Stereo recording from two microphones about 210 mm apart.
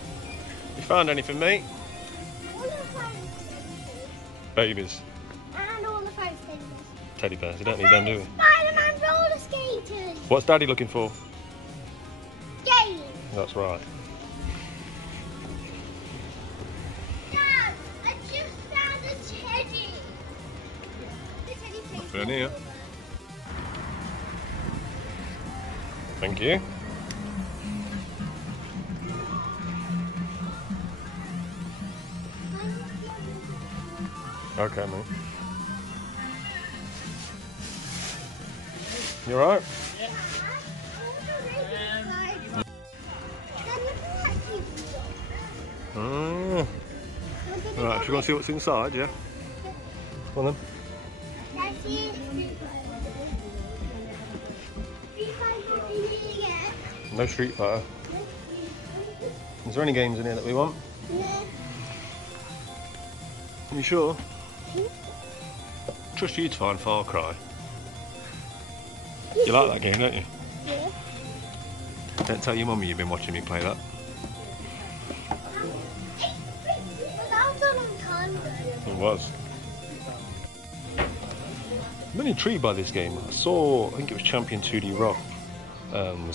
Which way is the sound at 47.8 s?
10° right (ahead or behind).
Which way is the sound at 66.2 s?
5° right (ahead or behind).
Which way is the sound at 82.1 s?
10° right (ahead or behind).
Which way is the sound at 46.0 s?
5° right (ahead or behind).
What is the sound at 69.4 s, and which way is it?
Speech, 30° right (ahead or behind).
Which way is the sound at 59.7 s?
5° right (ahead or behind).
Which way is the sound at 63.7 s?
15° right (ahead or behind).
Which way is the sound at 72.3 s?
10° right (ahead or behind).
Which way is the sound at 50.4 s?
15° right (ahead or behind).